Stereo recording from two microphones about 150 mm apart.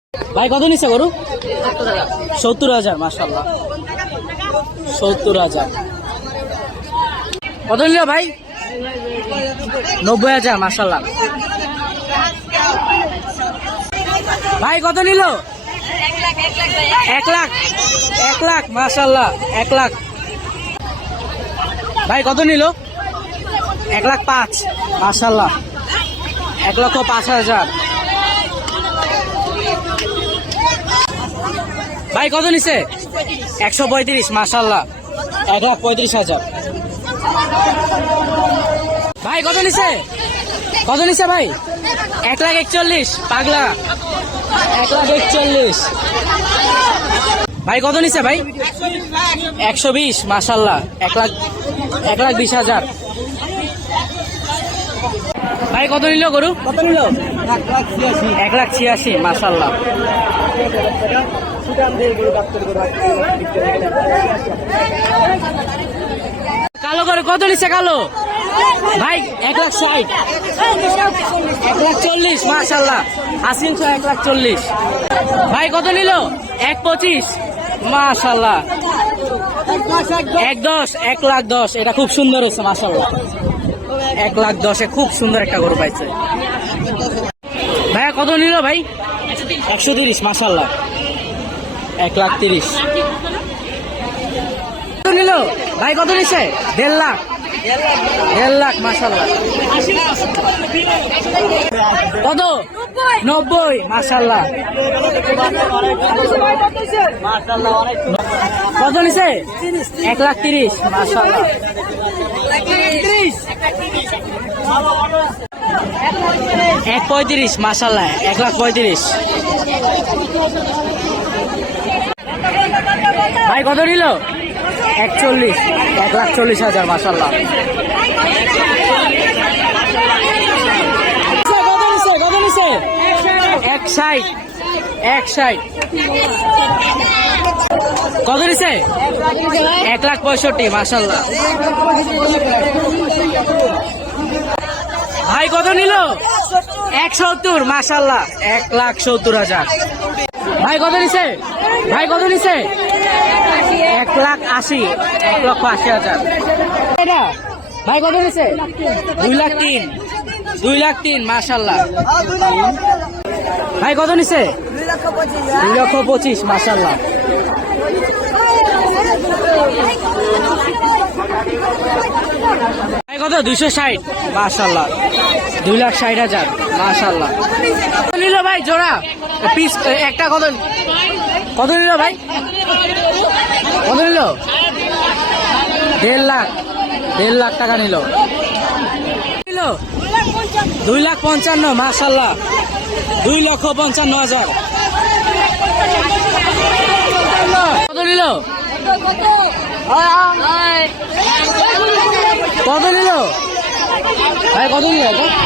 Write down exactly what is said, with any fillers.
ভাই কত নিচ্ছে গরু? সত্তর হাজার। মাশাআল্লাহ, সত্তর হাজার। কত নিল ভাই? নব্বই হাজার। মাশাআল্লাহ। ভাই কত নিল? এক লাখ। এক লাখ। মাশাআল্লাহ, এক লাখ। ভাই কত নিল? এক লাখ পাঁচ। মাশাআল্লাহ, এক লক্ষ পাঁচ হাজার। ভাই কত নিচ্ছে? একশো পঁয়ত্রিশ। মাশাআল্লাহ, এক লাখ পঁয়ত্রিশ হাজার। ভাই কত নিচ্ছে? কত নিচ্ছে ভাই? এক লাখ একচল্লিশ। পাগলা, এক লাখ একচল্লিশ। ভাই কত নিচ্ছে ভাই? একশো বিশ। মাশাআল্লাহ, এক লাখ এক লাখ বিশ হাজার। ভাই কত নিল গরু? কত নিল? এক লাখ ছিয়াশি। মাশাআল্লাহ। কালো গরু কত নিচ্ছে কালো? ভাই এক লাখ ষাট। এক লাখ চল্লিশ। মাশাআল্লাহ, আসিন ছয় এক লাখ চল্লিশ। ভাই কত নিল? এক পঁচিশ। মাশাআল্লাহ, এক দশ। এক লাখ দশ। এটা খুব সুন্দর হয়েছে। মাশাআল্লাহ, এক লাখ দশে খুব সুন্দর একটা গরু পাইছে। ভাইয়া কত নিল ভাই? একশো তিরিশ। মাশাআল্লাহ, এক লাখ তিরিশ। কত নিল ভাই? কত নিচ্ছে? দেড় লাখ। দেড় লাখ। মাশাআল্লাহ। কত? নব্বই। মাশাআল্লাহ। কত নিচ্ছে? এক লাখ তিরিশ। মাশাআল্লাহ। এক পঁয়ত্রিশ। মাশাআল্লাহ, এক লাখ পঁয়ত্রিশ। ভাই কত নিল? একচল্লিশ। এক লাখ চল্লিশ হাজার। মাশাআল্লাহ। কত নিচ্ছে? এক ষাট। এক ষাট। কত নিচ্ছে? এক লাখ পঁয়ষট্টি। মাশাআল্লাহ। ভাই কত নিল? এক সত্তর। মাশাআল্লাহ, এক লাখ সত্তর হাজার। ভাই কত নিচ্ছে? ভাই কত নিচ্ছে? এক লাখ আশি। এক লক্ষ আশি হাজার। ভাই কত নিচ্ছে? দুই লাখ তিন। দুই লাখ তিন। মাশাআল্লাহ। ভাই কত নিচ্ছে? দুই লক্ষ পঁচিশ। মাশাআল্লাহ। ভাই কত? দুইশো ষাট। মাশাআল্লাহ, দুই লাখ ষাট হাজার। মাশাআল্লাহ। নিল ভাই জোড়া পিস একটা? কত কত নিল ভাই? কত নিল? দেড় লাখ। দেড় লাখ টাকা নিল। নিল দুই লাখ পঞ্চান্ন। মাশাআল্লাহ, দুই লক্ষ পঞ্চান্ন হাজার। কত নিল? কত নিল ভাই? কত নিল?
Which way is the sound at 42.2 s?
15° left (ahead or behind).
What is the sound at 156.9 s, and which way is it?
Speech, 50° left (ahead or behind).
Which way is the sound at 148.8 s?
30° left (ahead or behind).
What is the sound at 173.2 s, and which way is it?
Speech, centre (ahead or behind).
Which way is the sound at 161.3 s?
20° left (ahead or behind).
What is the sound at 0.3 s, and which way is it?
Speech, 45° left (ahead or behind).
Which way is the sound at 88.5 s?
5° left (ahead or behind).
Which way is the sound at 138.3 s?
10° left (ahead or behind).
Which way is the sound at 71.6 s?
65° left (ahead or behind).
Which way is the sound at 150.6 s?
10° right (ahead or behind).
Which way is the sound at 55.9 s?
5° left (ahead or behind).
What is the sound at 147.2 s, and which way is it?
A man's voice, 10° left (ahead or behind).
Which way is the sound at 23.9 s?
15° left (ahead or behind).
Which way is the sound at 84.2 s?
30° left (ahead or behind).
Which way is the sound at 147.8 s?
15° left (ahead or behind).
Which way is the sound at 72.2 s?
30° left (ahead or behind).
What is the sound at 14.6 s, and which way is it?
Speech, 15° left (ahead or behind).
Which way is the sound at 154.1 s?
15° right (ahead or behind).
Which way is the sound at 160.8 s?
35° left (ahead or behind).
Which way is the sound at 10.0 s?
Centre (ahead or behind).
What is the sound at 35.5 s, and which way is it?
Speech, 40° left (ahead or behind).